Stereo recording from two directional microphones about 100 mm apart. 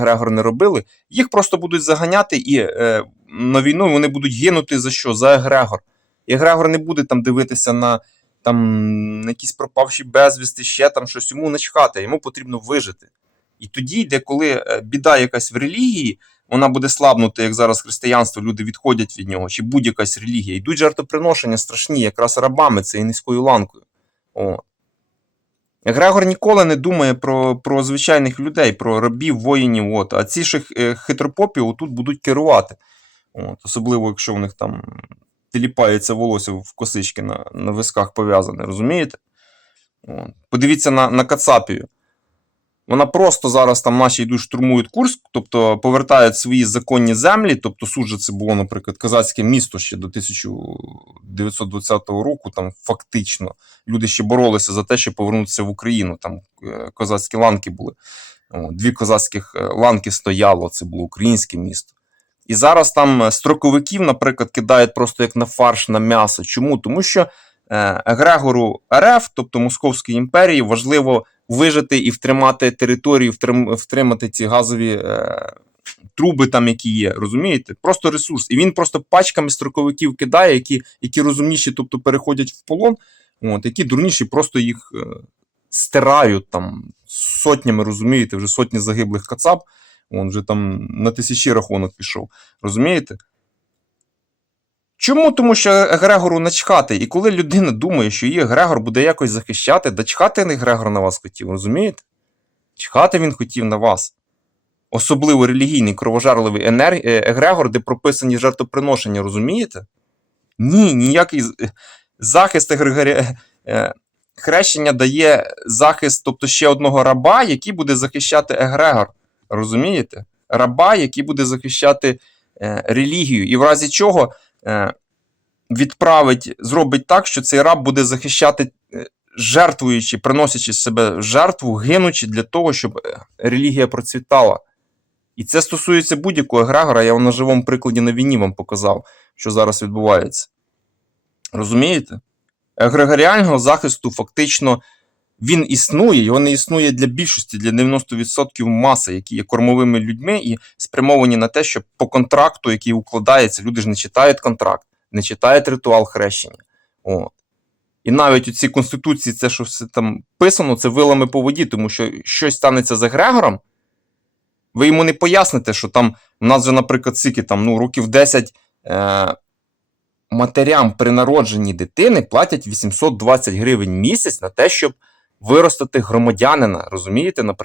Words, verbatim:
Макгрегор не робили, їх просто будуть заганяти і е, на війну вони будуть гинути за що? За егрегор. І егрегор не буде там дивитися на там, якісь пропавші безвісти, ще там щось, йому начхати, йому потрібно вижити. І тоді йде, коли біда якась в релігії, вона буде слабнути, як зараз християнство, люди відходять від нього, чи будь-якась релігія. Йдуть жертвоприношення страшні, якраз рабами, це і низькою ланкою. О. Егрегор ніколи не думає про, про звичайних людей, про рабів, воїнів, от. А ці ж хитропопі отут будуть керувати. От. Особливо, якщо в них там теліпається волосся в косички на, на висках пов'язане, розумієте? От. Подивіться на, на Кацапію. Вона просто зараз там наші йдуть, штурмують Курськ, тобто повертають свої законні землі, тобто Суджа це було, наприклад, козацьке місто ще до тисяча дев'ятсот двадцятого року, там фактично. Люди ще боролися за те, щоб повернутися в Україну, там козацькі ланки були. Дві козацьких ланки стояло, це було українське місто. І зараз там строковиків, наприклад, кидають просто як на фарш, на м'ясо. Чому? Тому що егрегору РФ, тобто Московської імперії, важливо вижити і втримати територію, втрим, втримати ці газові е, труби там, які є, розумієте? Просто ресурс. І він просто пачками строковиків кидає, які, які розумніші, тобто переходять в полон, от, які дурніші просто їх е, стирають там сотнями, розумієте, вже сотні загиблих кацап, он вже там на тисячі рахунок пішов, розумієте? Чому? Тому що егрегору начхати. І коли людина думає, що її егрегор буде якось захищати, да чхати егрегор на вас хотів, розумієте? Чхати він хотів на вас. Особливо релігійний, кровожерливий енерг... егрегор, де прописані жертвоприношення, розумієте? Ні, ніякий захист егрегорі... Хрещення дає захист, тобто ще одного раба, який буде захищати егрегор, розумієте? Раба, який буде захищати е, релігію. І в разі чого відправить, зробить так, що цей раб буде захищати, жертвуючи, приносячи себе в жертву, гинучи для того, щоб релігія процвітала. І це стосується будь-якого егрегора, я вам на живому прикладі на війні вам показав, що зараз відбувається. Розумієте? Егрегоріального захисту фактично він існує, його не існує для більшості, для дев'яносто відсотків маси, які є кормовими людьми і спрямовані на те, щоб по контракту, який укладається, люди ж не читають контракт, не читають ритуал хрещення. От. І навіть у цій конституції це, що все там писано, це вилами по воді, тому що щось станеться з егрегором, ви йому не поясните, що там, у нас вже, наприклад, скільки там, ну, років десять е- матерям при народженні дитини платять вісімсот двадцять гривень в місяць на те, щоб виростити громадянина, розумієте, наприклад.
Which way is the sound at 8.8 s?
15° right (ahead or behind).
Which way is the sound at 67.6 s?
Centre (ahead or behind).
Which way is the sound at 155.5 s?
20° right (ahead or behind).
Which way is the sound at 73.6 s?
40° right (ahead or behind).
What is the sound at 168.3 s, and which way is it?
Speech, 30° right (ahead or behind).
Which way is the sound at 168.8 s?
50° right (ahead or behind).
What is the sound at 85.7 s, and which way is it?
Speech, 20° right (ahead or behind).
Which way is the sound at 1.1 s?
10° right (ahead or behind).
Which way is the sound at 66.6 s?
25° right (ahead or behind).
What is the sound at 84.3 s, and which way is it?
Speech, 15° right (ahead or behind).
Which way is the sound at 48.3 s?
40° right (ahead or behind).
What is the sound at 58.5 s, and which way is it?
Speech, 50° right (ahead or behind).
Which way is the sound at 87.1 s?
50° right (ahead or behind).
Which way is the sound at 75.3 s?
10° right (ahead or behind).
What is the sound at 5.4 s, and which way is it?
Speech, 20° right (ahead or behind).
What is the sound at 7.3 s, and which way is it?
Speech, 45° right (ahead or behind).